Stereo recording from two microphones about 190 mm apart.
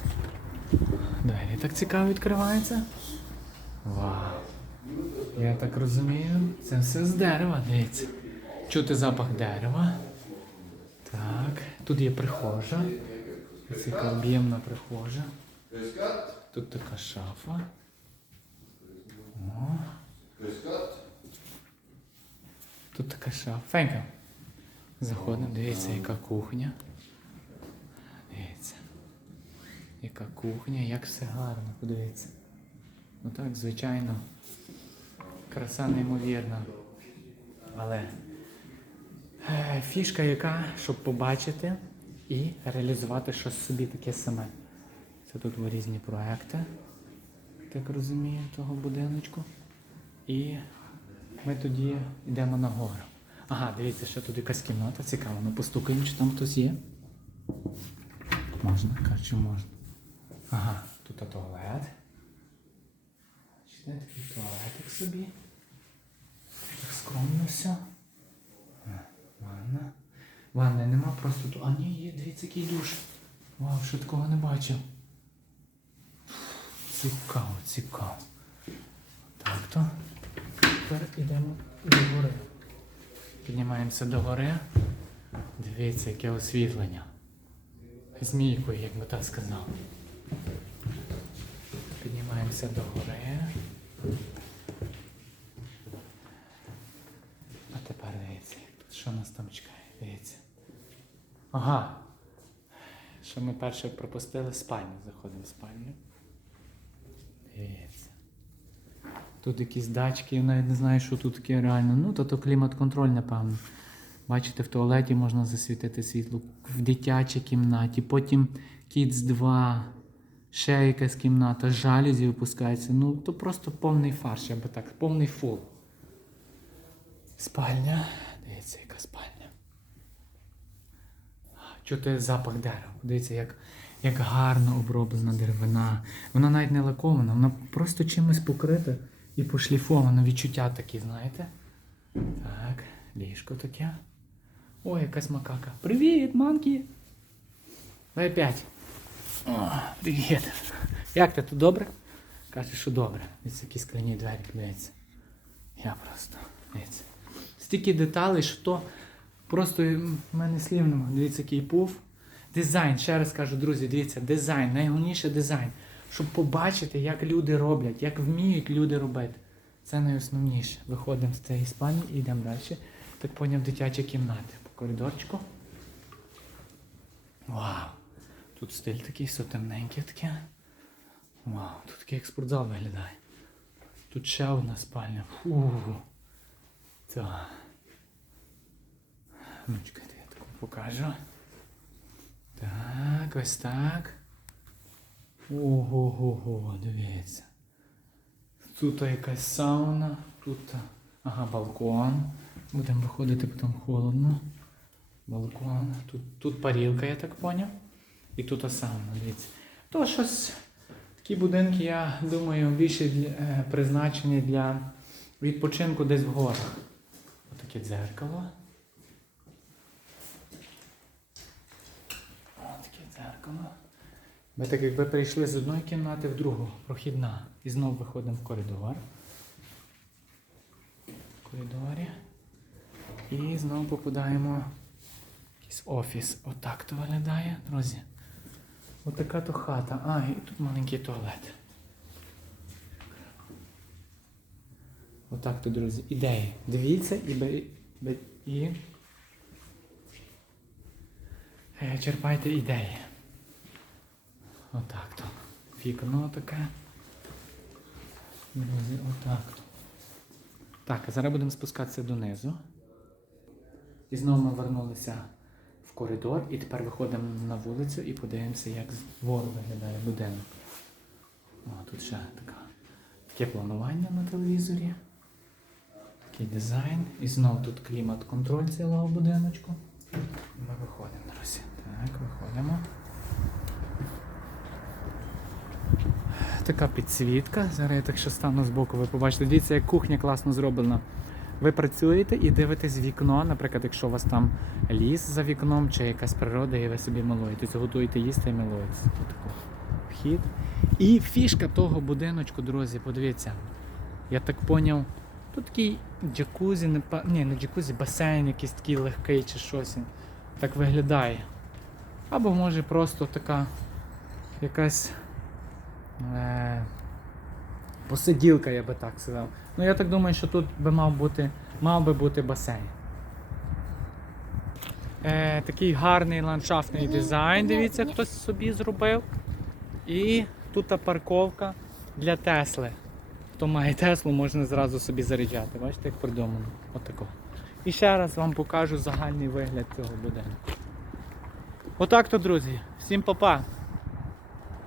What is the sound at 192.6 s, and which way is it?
Speech, 5° right (ahead or behind).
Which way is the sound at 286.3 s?
15° right (ahead or behind).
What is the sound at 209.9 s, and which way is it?
Speech, 10° right (ahead or behind).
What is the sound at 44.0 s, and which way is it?
Speech, 10° left (ahead or behind).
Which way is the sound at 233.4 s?
15° right (ahead or behind).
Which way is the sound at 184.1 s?
5° right (ahead or behind).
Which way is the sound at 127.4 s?
15° right (ahead or behind).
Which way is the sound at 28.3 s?
5° right (ahead or behind).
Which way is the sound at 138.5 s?
10° left (ahead or behind).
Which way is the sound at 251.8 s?
10° right (ahead or behind).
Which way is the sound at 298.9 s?
10° right (ahead or behind).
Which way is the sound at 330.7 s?
10° right (ahead or behind).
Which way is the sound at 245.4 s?
25° right (ahead or behind).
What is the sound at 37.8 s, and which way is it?
Speech, 10° right (ahead or behind).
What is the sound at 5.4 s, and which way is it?
Speech, 15° right (ahead or behind).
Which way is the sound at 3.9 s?
15° right (ahead or behind).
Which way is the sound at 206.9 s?
Centre (ahead or behind).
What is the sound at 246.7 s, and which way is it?
Speech, 15° right (ahead or behind).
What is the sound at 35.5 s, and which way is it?
Speech, 5° right (ahead or behind).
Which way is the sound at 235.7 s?
5° right (ahead or behind).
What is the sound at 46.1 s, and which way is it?
Speech, 15° right (ahead or behind).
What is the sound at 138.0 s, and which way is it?
Speech, 10° right (ahead or behind).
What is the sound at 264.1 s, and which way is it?
Speech, 10° right (ahead or behind).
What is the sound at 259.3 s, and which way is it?
Speech, 30° right (ahead or behind).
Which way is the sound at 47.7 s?
10° right (ahead or behind).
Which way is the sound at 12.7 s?
15° left (ahead or behind).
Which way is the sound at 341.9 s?
5° right (ahead or behind).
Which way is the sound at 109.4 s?
20° right (ahead or behind).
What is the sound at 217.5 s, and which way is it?
Speech, centre (ahead or behind).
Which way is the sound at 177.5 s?
Centre (ahead or behind).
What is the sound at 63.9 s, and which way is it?
Sanding, 30° left (ahead or behind).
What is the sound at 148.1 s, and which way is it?
Speech, 10° right (ahead or behind).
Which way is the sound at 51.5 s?
Centre (ahead or behind).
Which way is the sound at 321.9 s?
10° right (ahead or behind).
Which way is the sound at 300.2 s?
Centre (ahead or behind).